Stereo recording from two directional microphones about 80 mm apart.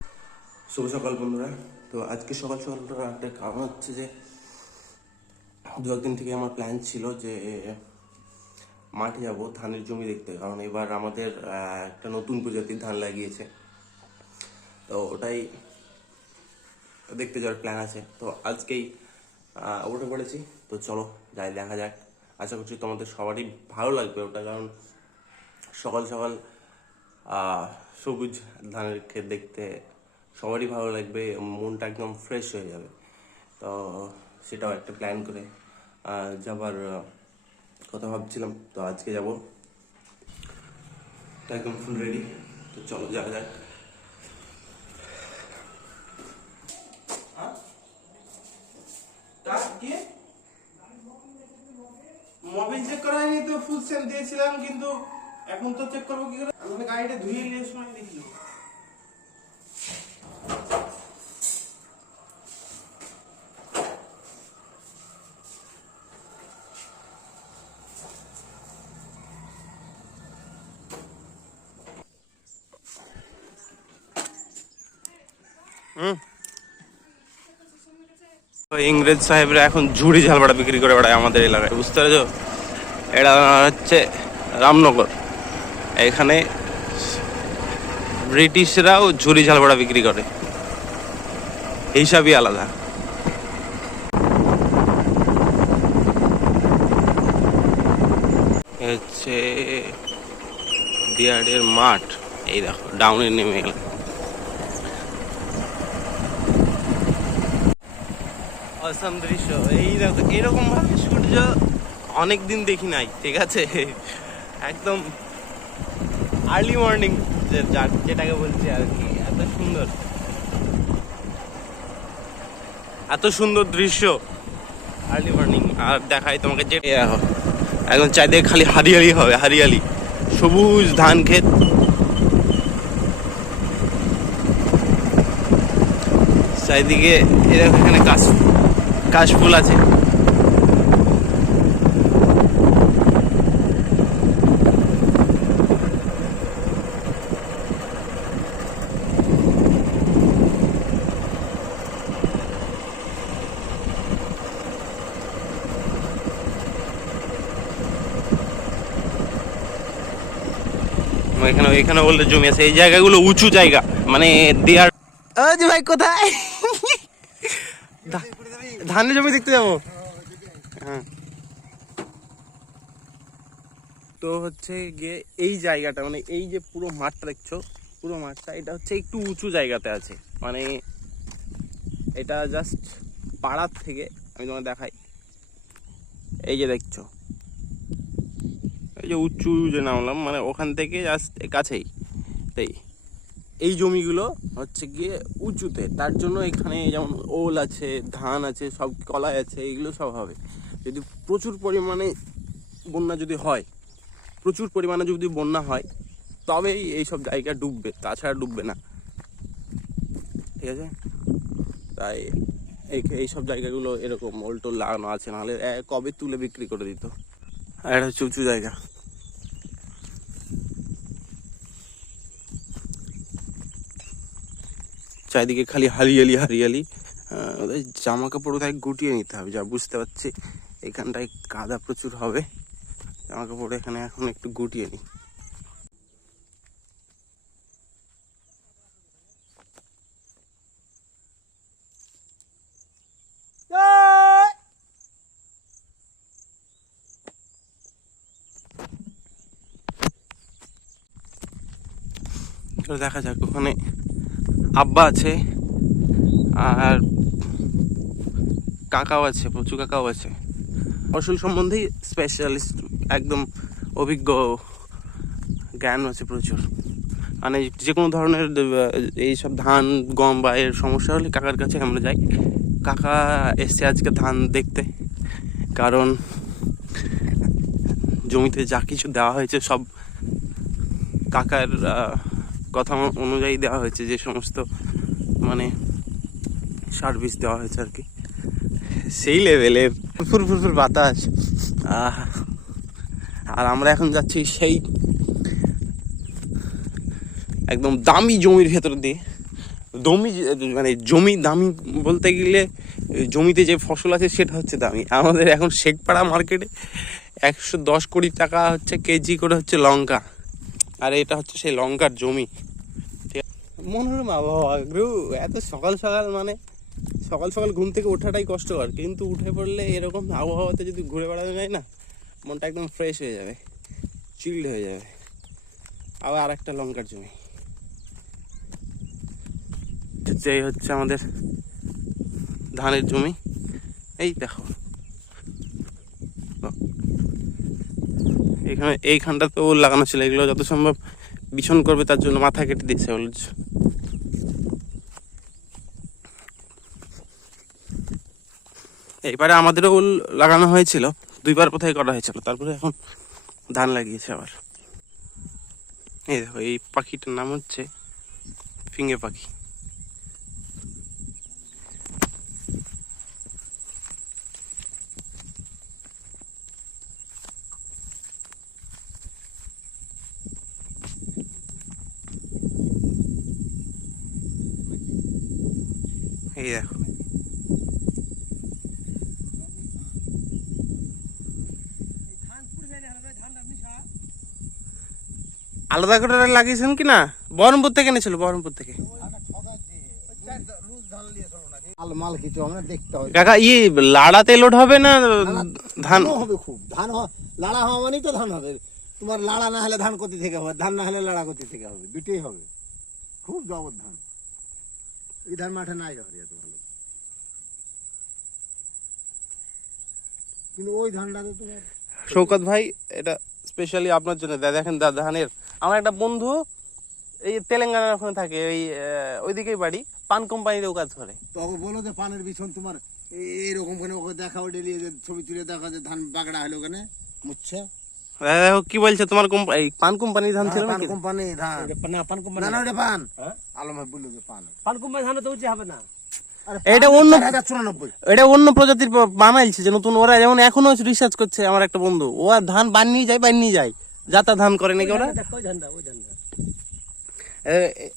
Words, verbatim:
শুভ সকাল বন্ধুরা। তো আজকে সকাল সকাল একটা কারণ হচ্ছে যে দু একদিন থেকে আমার প্ল্যান ছিল যে মাঠে যাব ধানের জমি দেখতে, কারণ এবার আমাদের একটা নতুন প্রজাতির ধান লাগিয়েছে, তো ওটাই দেখতে যাওয়ার প্ল্যান আছে। তো আজকেই উঠে পড়েছি, তো চলো যাই, দেখা যাক। আশা করছি তোমাদের সবারই ভালো লাগবে ওটা, কারণ সকাল সকাল সবুজ ধানের ক্ষেত দেখতে সবারই ভালো লাগবে, মনটা একদম ফ্রেশ হয়ে যাবে। তো সেটাও একটা প্ল্যান করে যাবার কথা ভাবছিলাম, তো আজকে যাব, তো একদম ফুল রেডি। তো চলো যাওয়া যাক। মোবিল চেক করা হয়নি তো, ফুল সেল দিয়েছিলাম, কিন্তু এখন তো চেক করবো কি করে? আমি গাড়িটা ধুয়ে নিয়ে সময় দেখি। ইংরেজ সাহেবরা এখন ঝুড়ি ঝালবাড়া বিক্রি করে বেড়ায় আমাদের এলাকায়, বুঝতে পেরেছো? এটা হচ্ছে রামনগর, এখানে ব্রিটিশরাও ঝুড়ি ঝালবাড়া বিক্রি করে, হিসাবই আলাদা। হচ্ছে ডিয়ারের মাঠ, এই দেখো ডাউনে নেমে গেল। অসাম দৃশ্য, এই দেখো, এরকম ভাবে সূর্য অনেকদিন দেখি নাই, ঠিক আছে? একদম আর্লি মর্নিং যেটাকে বলছি আর কি, এত সুন্দর এত সুন্দর দৃশ্য আর্লি মর্নিং। আর দেখাই তোমাকে, যে একদম চারিদিকে খালি হারিয়ালি হবে, হারিয়ালি সবুজ ধান ক্ষেত। চারিদিকে এরকম, এখানে কাশ কাশফুল আছে। এখানে এখানে বললে জমি আছে, এই জায়গাগুলো উঁচু জায়গা, মানে দেয়ার। ভাই কোথায়? ধানের জমি দেখতে যাবো। হ্যাঁ, তো হচ্ছে গিয়ে এই জায়গাটা, মানে এই যে পুরো মাঠটা দেখছো, পুরো মাঠটা এটা হচ্ছে একটু উঁচু জায়গাতে আছে, মানে এটা জাস্ট পাড়ার থেকে আমি তোমাকে দেখাই। এই যে দেখছো, এই যে উঁচু যে নামলাম, মানে ওখান থেকে জাস্ট কাছেই। তাই এই জমিগুলো হচ্ছে গিয়ে উঁচুতে, তার জন্য এখানে যেমন ওল আছে, ধান আছে, সব কলাই আছে, এইগুলো সব হবে। যদি প্রচুর পরিমাণে বন্যা যদি হয়, প্রচুর পরিমাণে যদি বন্যা হয়, তবেই এইসব জায়গা ডুববে, তাছাড়া ডুববে না, ঠিক আছে? তাই এই এইসব জায়গাগুলো এরকম ওল টোল লাগানো আছে, নাহলে কবে তুলে বিক্রি করে দিত। আর এটা হচ্ছে উঁচু জায়গা। চারিদিকে খালি হারিয়ালি হারিয়ালি। জামা কাপড় কোথায় গুটিয়ে নিতে হবে, যা বুঝতে পারছি। এখানটায় কাদা প্রচুর হবে, জামা কাপড় এখানে এখন একটু গুটিয়ে নিই। দেখা যাক, ওখানে আব্বা আছে আর কাকাও আছে, প্রচুর কাকাও আছে। ফসল সম্বন্ধে স্পেশালিস্ট, একদম অভিজ্ঞ জ্ঞান আছে প্রচুর। মানে যে কোনো ধরনের এইসব ধান গম বা এর সমস্যা হলে কাকার কাছে আমরা যাই। কাকা এসছে আজকে ধান দেখতে, কারণ জমিতে যা কিছু দেওয়া হয়েছে সব কাকার কথা অনুযায়ী দেওয়া হয়েছে, যে সমস্ত মানে সার্ভিস দেওয়া হয়েছে আর কি, সেই লেভেলের ফুর ফুর ফুর বাতাস। আর আমরা এখন যাচ্ছি সেই একদম দামি জমির ভেতর দিয়ে। জমি মানে জমি দামি বলতে গেলে জমিতে যে ফসল আছে সেটা হচ্ছে দামি। আমাদের এখন শেখপাড়া মার্কেটে একশো দশ কোটি টাকা হচ্ছে কেজি করে হচ্ছে লঙ্কা, আর এটা হচ্ছে সেই লঙ্কার জমি। মনোরম আবহাওয়া, এত সকাল সকাল মানে সকাল সকাল ঘুম থেকে ওঠাটাই কষ্টকর, কিন্তু উঠে পড়লে এরকম আবহাওয়াতে যদি ঘুরে বেড়ানো যায় না, মনটা একদম ফ্রেশ হয়ে যাবে, চিল্ড হয়ে যাবে। আবার আর একটা লঙ্কার জমি, যে হচ্ছে আমাদের ধানের জমি। এই দেখো এখানে এইখানটা তো লাগানো ছিল, এগুলো যত সম্ভব বিছন করবে তার জন্য মাথা কেটে দিয়েছে বলে। এইবারে আমাদেরও ওল লাগানো হয়েছিল, দুইবার কোথায় করা হয়েছিল, তারপরে এখন ধান লাগিয়েছে আবার। এই দেখো এই পাখিটার নাম হচ্ছে ফিঙে পাখি। এই দেখো আলাদা করে লাগিয়েছেন কিনা? বহরমপুর থেকে এনেছিল, বহরমপুর থেকে। কাকা ইয়ে লাড়াতে লোড হবে না ধান? হবে খুব, ধান লাড়া হওয়া মানেই তো ধান হবে। তোমার লাড়া না হলে ধান কোথা থেকে হবে, ধান না হলে লাড়া কোথা থেকে হবে, দুটোই হবে। খুব জবর ধান, এই ধান মাঠে নাই হবে এত ভালো, কিন্তু ওই ধানটাতে তোমার। শৌকত ভাই এটা স্পেশালি আপনার জন্য দেখেন ধানের। আমার একটা বন্ধু এই তেলেঙ্গানার ওখানে থাকে, ওই ওইদিকেই বাড়ি, পান কোম্পানিতেও কাজ করে। তোকে বলো যে পানের বিছন তোমার এইরকম করে ওকে দেখাও, ডেলি ছবি তুলে দেখা যে ধান বাগড়া হলো ওখানে মুচ্ছে। দেখো কি বলছে তোমার কোম্পানি, পান কোম্পানি ধান ছিল নাকি? পান কোম্পানি ধান না, পান কোম্পানি না, ওটা পান। আলম ভাই বললো যে পান, পান কোম্পানি ধান তো উঁচু হবে না, এটা অন্য এটা অন্য প্রজাতির বানাইছে যে নতুন। ওরা যেমন এখনো রিসার্চ করছে, আমার একটা বন্ধু, ও ধান বানিয়ে যায় বানিয়ে যায়, যাতা ধান করে নাকি ওরা।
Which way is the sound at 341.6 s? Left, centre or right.
Left.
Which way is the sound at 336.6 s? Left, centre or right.
Centre.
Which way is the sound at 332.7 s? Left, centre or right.
Centre.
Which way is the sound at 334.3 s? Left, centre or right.
Centre.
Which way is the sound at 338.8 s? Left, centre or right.
Centre.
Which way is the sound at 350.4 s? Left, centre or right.
Left.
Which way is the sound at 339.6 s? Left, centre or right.
Left.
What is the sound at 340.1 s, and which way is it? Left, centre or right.
Speech, left.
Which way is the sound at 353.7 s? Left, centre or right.
Right.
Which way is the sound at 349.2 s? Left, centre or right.
Centre.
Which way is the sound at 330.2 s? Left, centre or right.
Right.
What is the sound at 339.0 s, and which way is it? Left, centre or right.
Speech, centre.